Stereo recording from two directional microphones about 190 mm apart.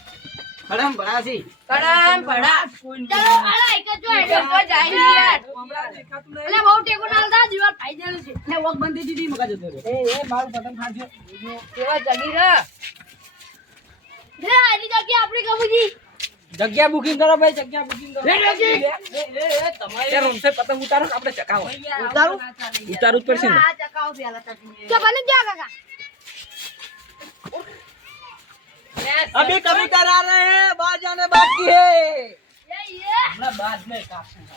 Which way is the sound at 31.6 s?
25° right (ahead or behind).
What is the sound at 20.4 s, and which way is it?
Speech, 65° right (ahead or behind).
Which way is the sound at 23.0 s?
70° right (ahead or behind).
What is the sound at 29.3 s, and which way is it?
Speech, 20° right (ahead or behind).